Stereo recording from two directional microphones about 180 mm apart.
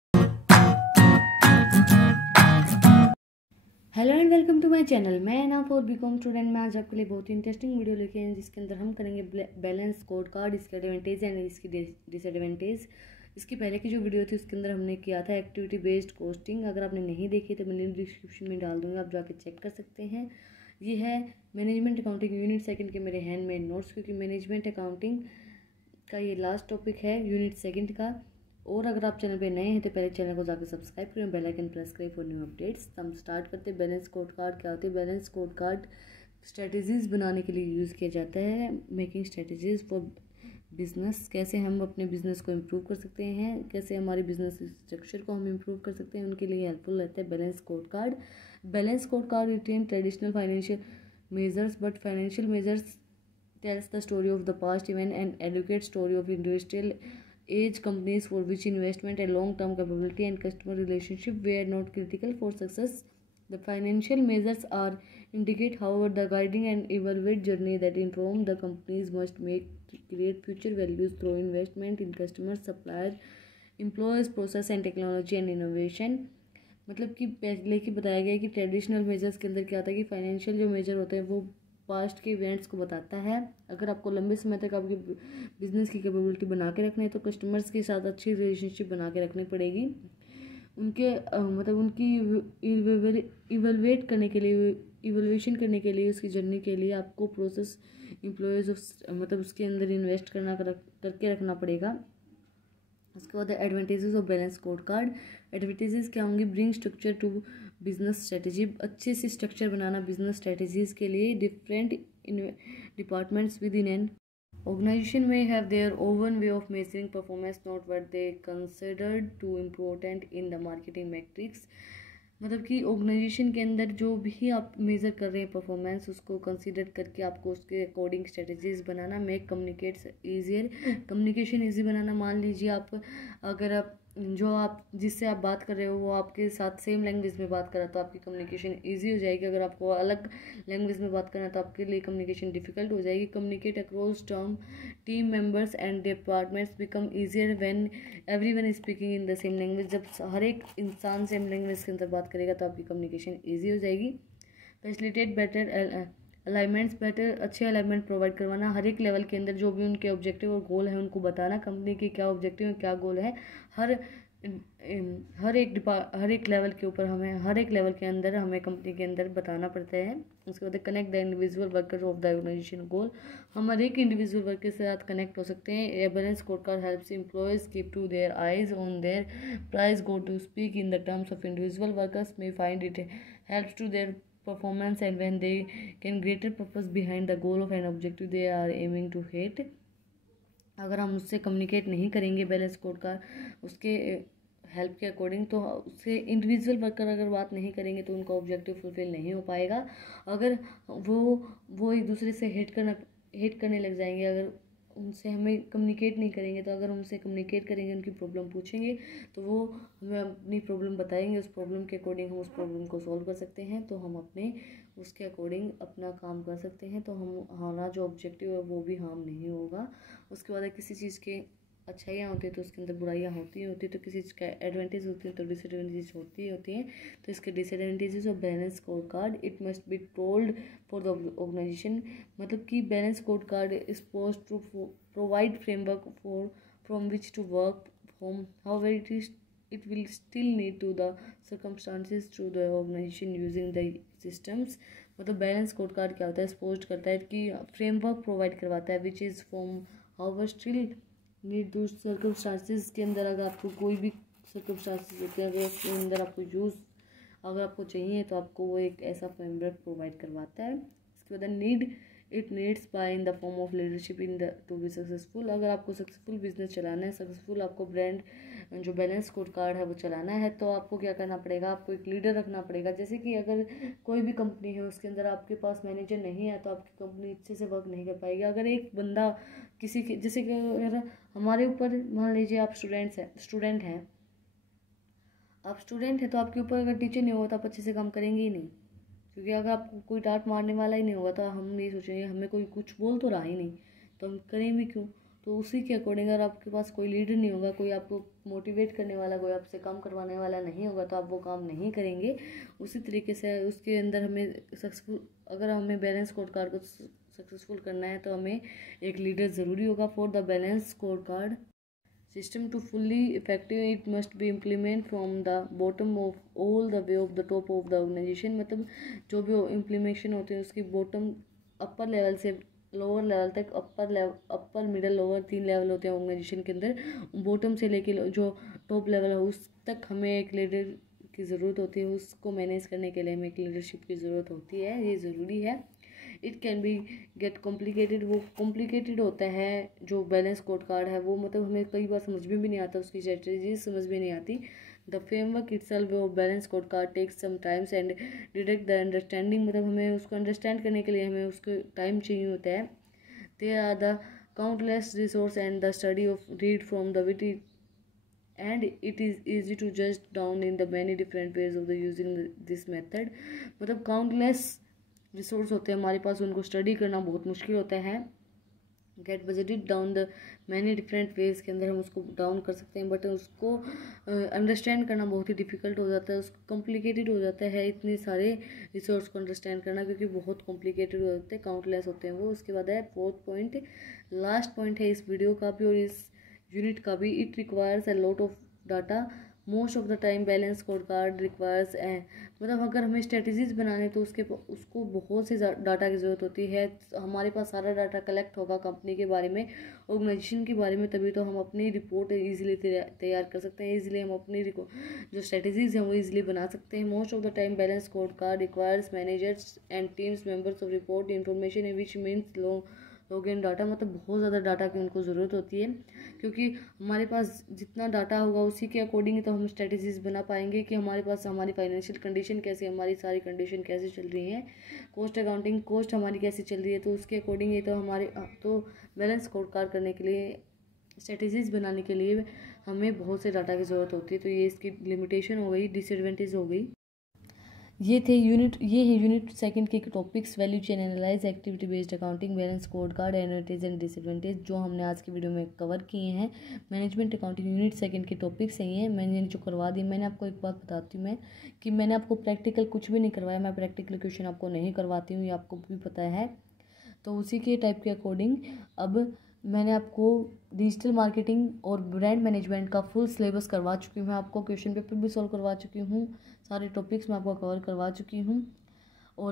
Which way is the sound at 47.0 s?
30° left (ahead or behind).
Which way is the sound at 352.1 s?
40° left (ahead or behind).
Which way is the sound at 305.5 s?
40° left (ahead or behind).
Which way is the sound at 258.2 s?
40° left (ahead or behind).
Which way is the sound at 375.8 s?
45° left (ahead or behind).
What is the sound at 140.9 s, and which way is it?
A woman's voice, 40° left (ahead or behind).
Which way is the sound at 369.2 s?
45° left (ahead or behind).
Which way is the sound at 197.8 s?
35° left (ahead or behind).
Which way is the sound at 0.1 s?
Centre (ahead or behind).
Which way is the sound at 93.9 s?
30° left (ahead or behind).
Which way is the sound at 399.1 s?
40° left (ahead or behind).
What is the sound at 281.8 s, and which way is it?
Speech, 40° left (ahead or behind).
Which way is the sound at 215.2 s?
40° left (ahead or behind).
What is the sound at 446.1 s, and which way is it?
Speech, 25° left (ahead or behind).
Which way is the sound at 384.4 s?
45° left (ahead or behind).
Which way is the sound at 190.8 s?
35° left (ahead or behind).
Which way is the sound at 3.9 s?
30° left (ahead or behind).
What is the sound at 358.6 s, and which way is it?
Speech, 45° left (ahead or behind).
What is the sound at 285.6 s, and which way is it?
Speech, 45° left (ahead or behind).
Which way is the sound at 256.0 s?
35° left (ahead or behind).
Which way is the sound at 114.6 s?
40° left (ahead or behind).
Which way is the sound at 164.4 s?
40° left (ahead or behind).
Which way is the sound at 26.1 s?
35° left (ahead or behind).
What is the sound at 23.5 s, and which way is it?
A woman's voice, 35° left (ahead or behind).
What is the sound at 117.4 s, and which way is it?
Speech, 40° left (ahead or behind).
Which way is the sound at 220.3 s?
40° left (ahead or behind).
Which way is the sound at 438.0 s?
20° left (ahead or behind).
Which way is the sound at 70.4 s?
25° left (ahead or behind).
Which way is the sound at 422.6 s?
40° left (ahead or behind).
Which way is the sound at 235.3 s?
40° left (ahead or behind).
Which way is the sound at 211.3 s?
35° left (ahead or behind).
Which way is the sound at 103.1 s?
30° left (ahead or behind).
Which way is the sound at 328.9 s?
40° left (ahead or behind).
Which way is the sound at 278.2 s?
40° left (ahead or behind).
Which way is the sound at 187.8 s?
35° left (ahead or behind).